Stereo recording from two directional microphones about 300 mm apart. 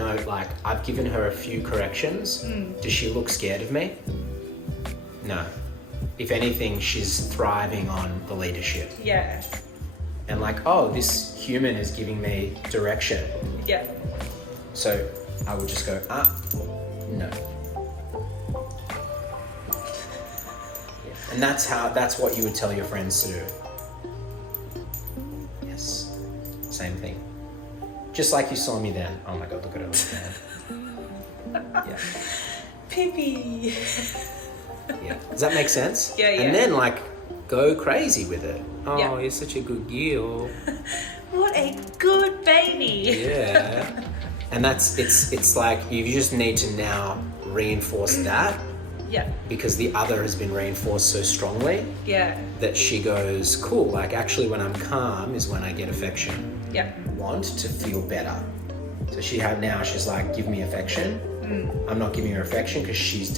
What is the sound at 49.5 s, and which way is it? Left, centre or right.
Speech, centre.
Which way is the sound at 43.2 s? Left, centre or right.
Centre.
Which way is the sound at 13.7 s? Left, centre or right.
Left.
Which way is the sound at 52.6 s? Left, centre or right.
Centre.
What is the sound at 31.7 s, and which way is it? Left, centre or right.
A woman's voice, left.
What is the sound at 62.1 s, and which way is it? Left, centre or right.
Speech, centre.